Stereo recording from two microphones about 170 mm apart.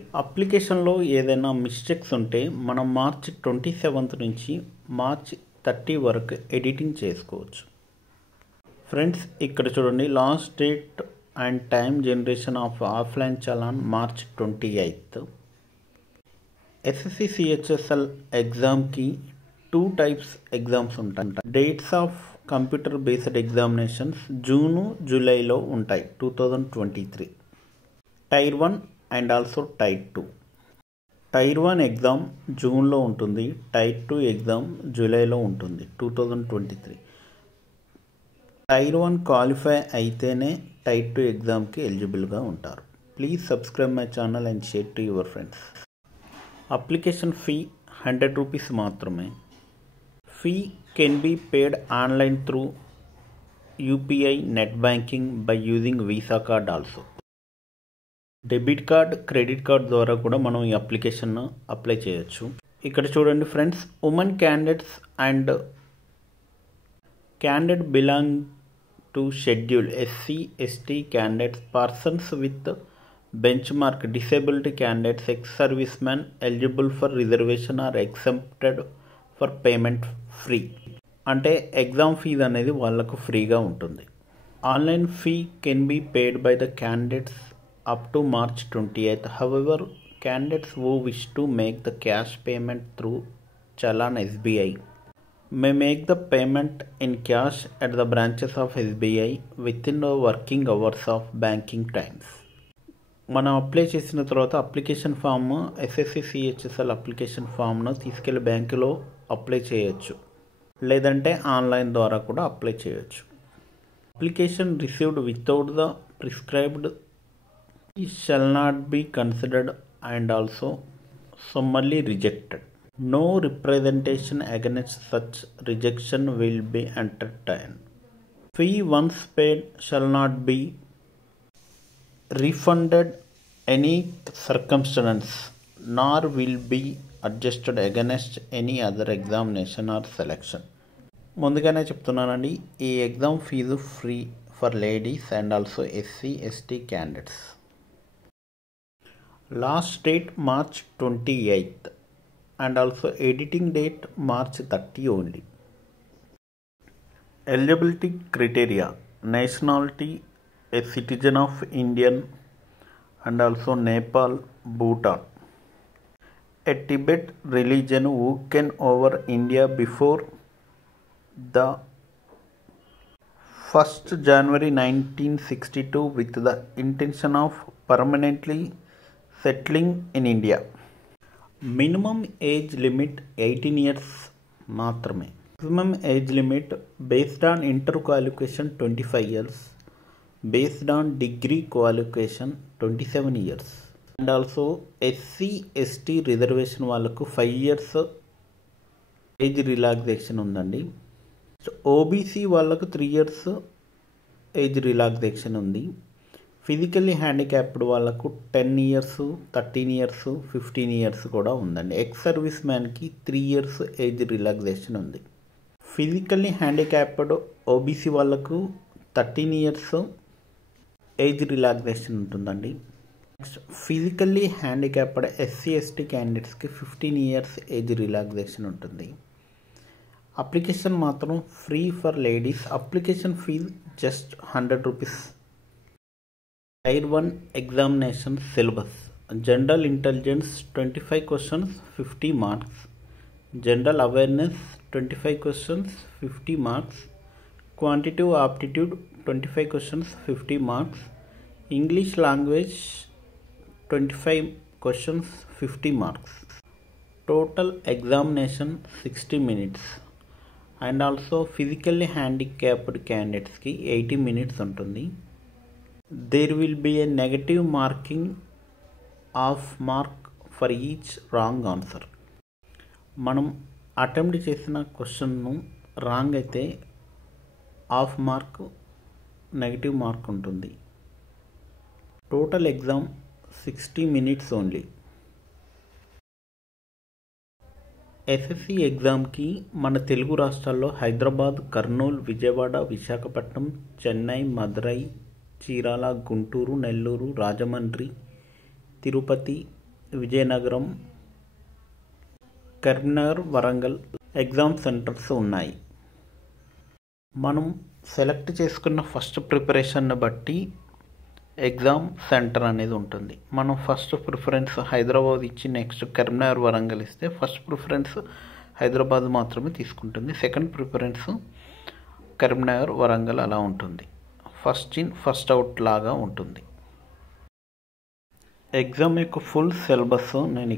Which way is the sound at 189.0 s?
20° left (ahead or behind).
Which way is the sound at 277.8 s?
10° left (ahead or behind).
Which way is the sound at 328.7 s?
5° right (ahead or behind).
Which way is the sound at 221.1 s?
15° left (ahead or behind).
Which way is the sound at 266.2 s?
15° left (ahead or behind).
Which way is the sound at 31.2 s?
20° left (ahead or behind).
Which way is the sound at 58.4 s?
10° left (ahead or behind).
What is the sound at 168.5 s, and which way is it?
Speech, 10° right (ahead or behind).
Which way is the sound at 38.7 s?
20° left (ahead or behind).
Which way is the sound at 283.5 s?
15° left (ahead or behind).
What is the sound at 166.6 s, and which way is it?
Speech, 5° right (ahead or behind).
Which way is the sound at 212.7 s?
20° left (ahead or behind).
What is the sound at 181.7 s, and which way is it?
Speech, 10° left (ahead or behind).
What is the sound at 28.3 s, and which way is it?
Speech, 15° left (ahead or behind).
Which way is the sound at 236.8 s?
15° left (ahead or behind).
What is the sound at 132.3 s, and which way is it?
Speech, 10° left (ahead or behind).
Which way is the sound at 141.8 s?
10° left (ahead or behind).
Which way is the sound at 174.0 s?
5° right (ahead or behind).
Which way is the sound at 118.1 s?
10° left (ahead or behind).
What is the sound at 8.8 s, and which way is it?
Speech, 10° left (ahead or behind).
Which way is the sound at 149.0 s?
15° left (ahead or behind).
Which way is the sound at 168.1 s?
15° left (ahead or behind).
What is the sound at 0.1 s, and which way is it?
Speech, 15° left (ahead or behind).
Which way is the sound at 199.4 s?
20° left (ahead or behind).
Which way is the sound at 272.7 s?
10° left (ahead or behind).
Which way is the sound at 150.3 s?
15° left (ahead or behind).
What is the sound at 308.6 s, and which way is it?
Speech, centre (ahead or behind).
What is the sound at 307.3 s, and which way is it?
Speech, 15° left (ahead or behind).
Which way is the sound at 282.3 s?
15° left (ahead or behind).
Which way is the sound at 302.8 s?
10° left (ahead or behind).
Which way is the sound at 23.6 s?
10° left (ahead or behind).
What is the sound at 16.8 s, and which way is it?
Speech, 10° left (ahead or behind).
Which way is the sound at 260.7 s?
10° left (ahead or behind).